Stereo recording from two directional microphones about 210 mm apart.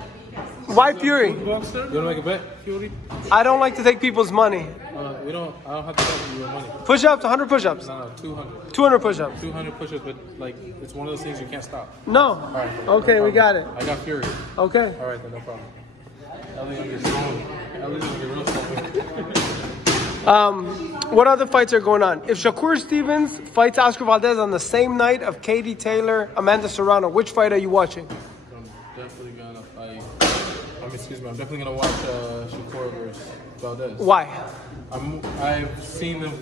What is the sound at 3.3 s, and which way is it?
A man's voice, centre (ahead or behind).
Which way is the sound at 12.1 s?
20° left (ahead or behind).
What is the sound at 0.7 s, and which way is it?
A man's voice, 10° right (ahead or behind).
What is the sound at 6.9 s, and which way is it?
A man's voice, centre (ahead or behind).